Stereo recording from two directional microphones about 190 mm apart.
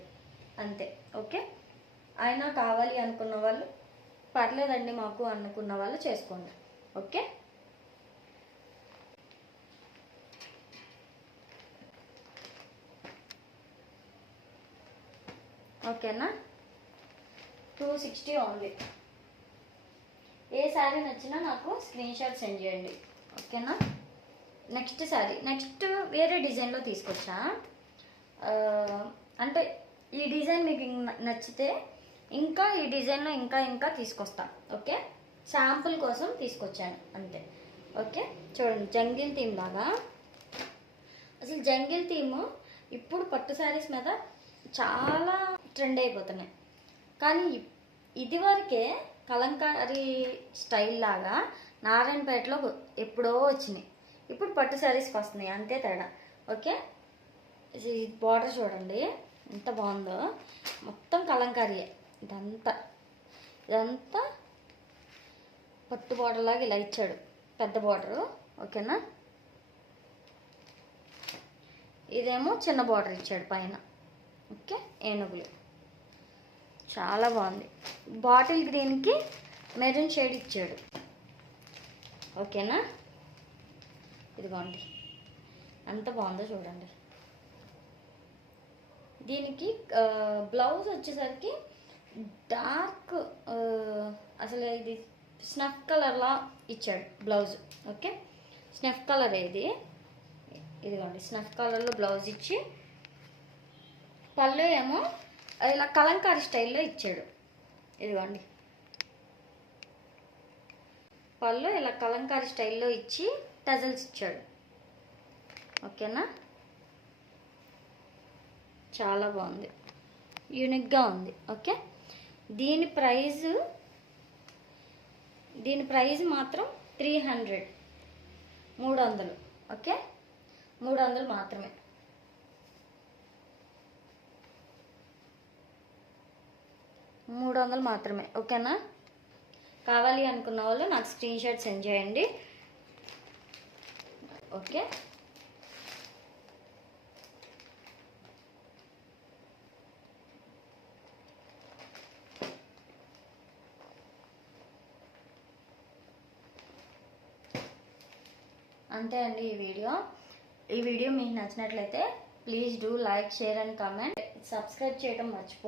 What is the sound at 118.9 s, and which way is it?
A woman's voice, 35° right (ahead or behind).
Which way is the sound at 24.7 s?
20° right (ahead or behind).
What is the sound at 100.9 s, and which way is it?
A woman's voice, 30° right (ahead or behind).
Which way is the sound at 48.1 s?
25° right (ahead or behind).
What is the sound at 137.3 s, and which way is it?
Speech, 15° right (ahead or behind).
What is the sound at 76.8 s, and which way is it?
A woman's voice, 10° right (ahead or behind).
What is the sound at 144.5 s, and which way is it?
Speech, 30° right (ahead or behind).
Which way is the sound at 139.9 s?
30° right (ahead or behind).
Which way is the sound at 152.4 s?
25° right (ahead or behind).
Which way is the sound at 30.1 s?
10° right (ahead or behind).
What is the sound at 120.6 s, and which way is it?
A woman's voice, 30° right (ahead or behind).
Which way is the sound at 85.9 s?
35° right (ahead or behind).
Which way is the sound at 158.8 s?
25° right (ahead or behind).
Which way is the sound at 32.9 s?
5° right (ahead or behind).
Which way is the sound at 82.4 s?
35° right (ahead or behind).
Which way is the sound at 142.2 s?
40° right (ahead or behind).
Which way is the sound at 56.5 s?
25° right (ahead or behind).